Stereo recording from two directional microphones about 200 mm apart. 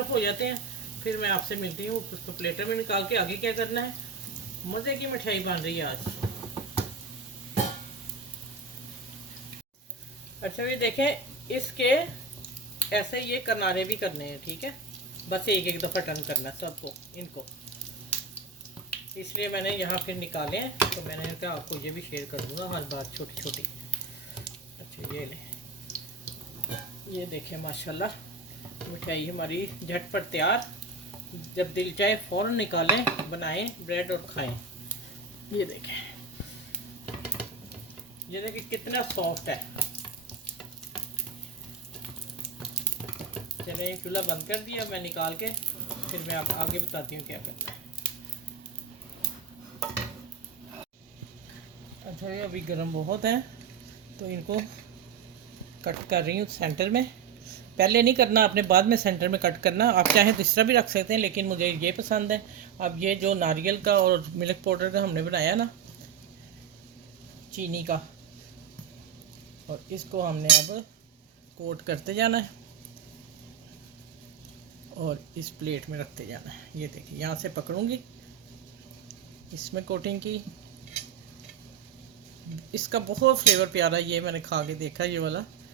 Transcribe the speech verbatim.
हो जाते हैं फिर मैं आपसे मिलती हूँ। उसको प्लेटर में निकाल के आगे क्या करना है। मज़े की मिठाई बन रही है आज। अच्छा ये देखें, इसके ऐसे ये किनारे भी करने हैं, ठीक है। बस एक एक दफ़ा टर्न करना है सबको, इनको। इसलिए मैंने यहाँ फिर निकाले हैं, तो मैंने कहा आपको ये भी शेयर कर दूँगा हर बार छोटी छोटी। अच्छा ये लें, ये देखें माशाल्लाह मिठाई हमारी झटपट तैयार। जब दिल चाहे फ़ौरन निकालें, बनाएं ब्रेड और खाएं। ये देखें, ये देखें कितना सॉफ्ट है। चले चूल्हा बंद कर दिया मैं निकाल के, फिर मैं आप आगे बताती हूँ क्या करना है। अच्छा ये अभी गर्म बहुत है, तो इनको कट कर रही हूँ सेंटर में। पहले नहीं करना आपने, बाद में सेंटर में कट करना। आप चाहें तो इस तरह भी रख सकते हैं, लेकिन मुझे ये पसंद है। अब ये जो नारियल का और मिल्क पाउडर का हमने बनाया ना, चीनी का, और इसको हमने अब कोट करते जाना है और इस प्लेट में रखते जाना है। ये देखिए, यहाँ से पकड़ूंगी, इसमें कोटिंग की। इसका बहुत फ्लेवर प्यारा, ये मैंने खा के देखा ये वाला।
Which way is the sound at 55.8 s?
50° right (ahead or behind).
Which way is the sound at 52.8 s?
50° right (ahead or behind).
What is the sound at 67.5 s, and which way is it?
Speech, 45° right (ahead or behind).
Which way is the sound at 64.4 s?
55° right (ahead or behind).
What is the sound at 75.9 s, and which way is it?
Speech, 60° right (ahead or behind).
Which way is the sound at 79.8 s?
55° right (ahead or behind).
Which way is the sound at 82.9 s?
60° right (ahead or behind).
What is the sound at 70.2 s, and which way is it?
Speech, 45° right (ahead or behind).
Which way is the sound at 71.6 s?
55° right (ahead or behind).